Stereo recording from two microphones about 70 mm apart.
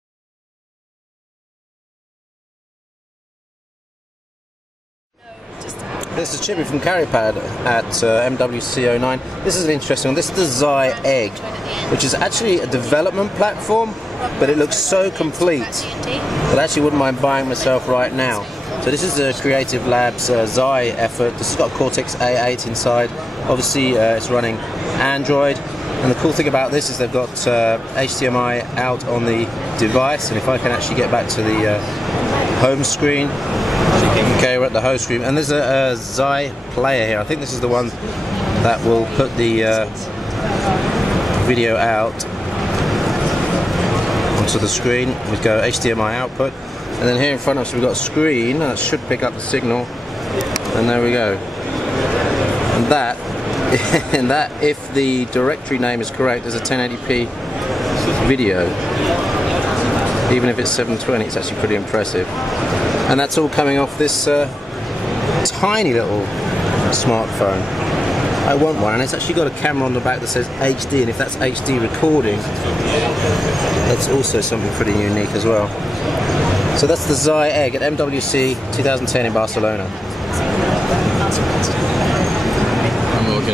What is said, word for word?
This is Chippy from CarryPad at uh, M W C zero nine. This is an interesting one. This is the Xi Egg, which is actually a development platform, but it looks so complete that I actually wouldn't mind buying myself right now. So this is the Creative Labs uh, Xi effort. This has got Cortex A eight inside. Obviously uh, it's running Android, and the cool thing about this is they've got uh, H D M I out on the device, and if I can actually get back to the uh, home screen. Okay, we're at the home screen, and there's a, a Xi player here. I think this is the one that will put the uh, video out onto the screen. We've got H D M I output, and then here in front of us we've got a screen that should pick up the signal, and there we go. And that, and that, if the directory name is correct, is a ten eighty p video. Even if it's seven twenty, it's actually pretty impressive. And that's all coming off this uh, tiny little smartphone. I want one, and it's actually got a camera on the back that says H D, and if that's H D recording, that's also something pretty unique as well. So that's the Xi Egg at M W C twenty ten in Barcelona.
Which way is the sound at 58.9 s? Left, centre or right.
Centre.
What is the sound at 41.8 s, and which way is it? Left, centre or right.
Speech, centre.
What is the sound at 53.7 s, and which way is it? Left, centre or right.
Speech, centre.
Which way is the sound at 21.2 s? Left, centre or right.
Centre.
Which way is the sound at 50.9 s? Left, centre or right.
Centre.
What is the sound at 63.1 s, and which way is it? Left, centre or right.
Speech, centre.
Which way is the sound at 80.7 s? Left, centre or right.
Centre.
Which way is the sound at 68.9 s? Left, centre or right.
Centre.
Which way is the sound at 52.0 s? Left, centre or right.
Centre.